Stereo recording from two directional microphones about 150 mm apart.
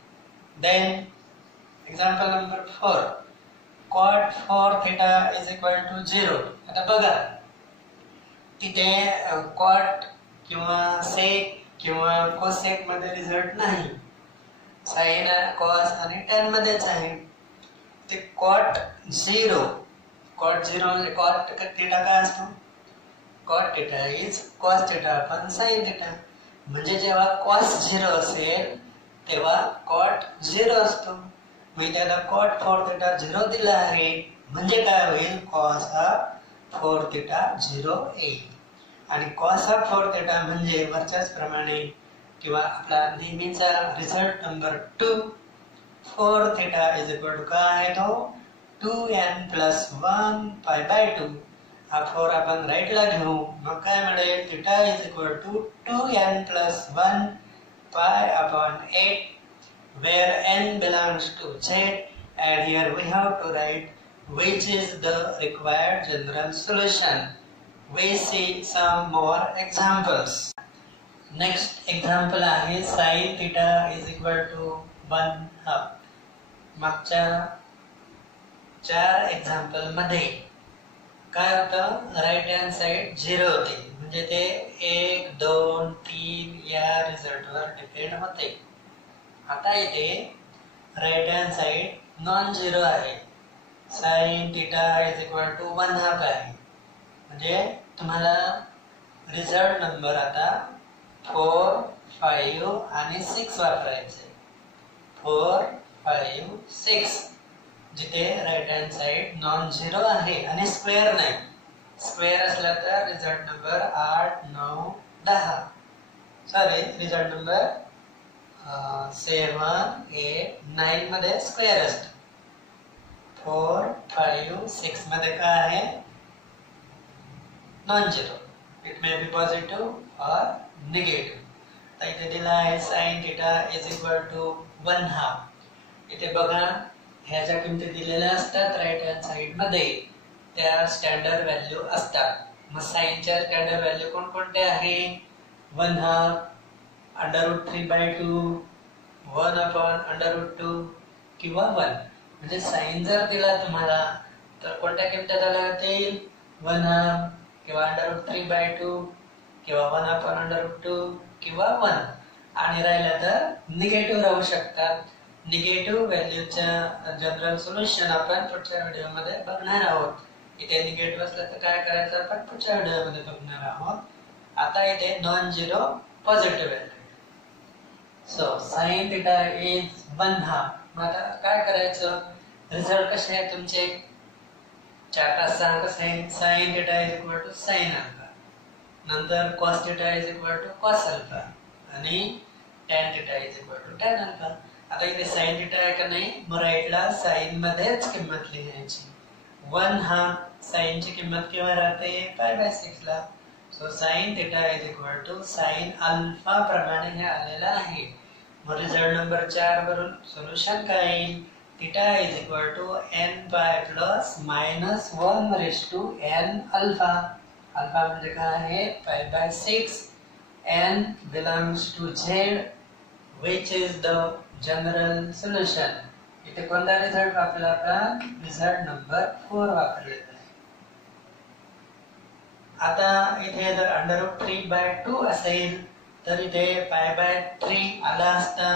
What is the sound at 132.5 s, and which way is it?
Speech, 35° right (ahead or behind).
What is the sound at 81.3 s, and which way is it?
Speech, 40° right (ahead or behind).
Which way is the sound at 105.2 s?
35° right (ahead or behind).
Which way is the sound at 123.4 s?
30° right (ahead or behind).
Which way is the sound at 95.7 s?
30° right (ahead or behind).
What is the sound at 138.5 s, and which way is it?
Speech, 40° right (ahead or behind).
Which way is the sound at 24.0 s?
30° right (ahead or behind).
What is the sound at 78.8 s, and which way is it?
Speech, 40° right (ahead or behind).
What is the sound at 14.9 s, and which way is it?
Speech, 30° right (ahead or behind).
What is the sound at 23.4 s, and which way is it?
A man's voice, 30° right (ahead or behind).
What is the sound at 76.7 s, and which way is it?
Speech, 35° right (ahead or behind).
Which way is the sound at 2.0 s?
35° right (ahead or behind).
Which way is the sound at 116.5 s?
30° right (ahead or behind).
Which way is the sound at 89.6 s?
35° right (ahead or behind).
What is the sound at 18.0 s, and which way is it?
A man's voice, 30° right (ahead or behind).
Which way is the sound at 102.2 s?
30° right (ahead or behind).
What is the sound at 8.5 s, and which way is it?
A man's voice, 30° right (ahead or behind).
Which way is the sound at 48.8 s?
30° right (ahead or behind).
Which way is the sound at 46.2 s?
30° right (ahead or behind).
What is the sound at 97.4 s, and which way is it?
Speech, 30° right (ahead or behind).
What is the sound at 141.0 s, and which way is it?
Speech, 40° right (ahead or behind).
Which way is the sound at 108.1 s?
30° right (ahead or behind).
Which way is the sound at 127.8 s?
30° right (ahead or behind).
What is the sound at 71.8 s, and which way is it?
Speech, 30° right (ahead or behind).